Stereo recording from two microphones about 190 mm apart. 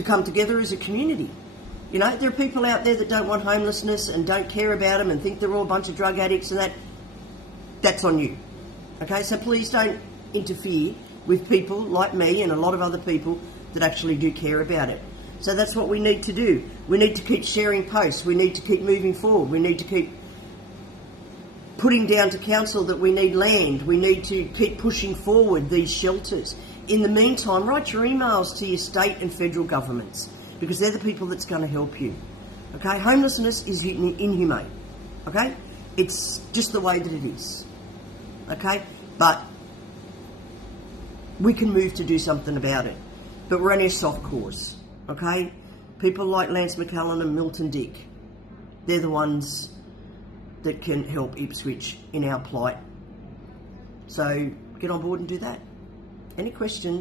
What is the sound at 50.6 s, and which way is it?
Speech, 15° left (ahead or behind).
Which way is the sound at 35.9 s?
15° left (ahead or behind).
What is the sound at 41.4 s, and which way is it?
A man's voice, 20° left (ahead or behind).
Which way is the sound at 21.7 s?
15° left (ahead or behind).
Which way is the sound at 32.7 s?
15° left (ahead or behind).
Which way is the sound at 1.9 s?
15° left (ahead or behind).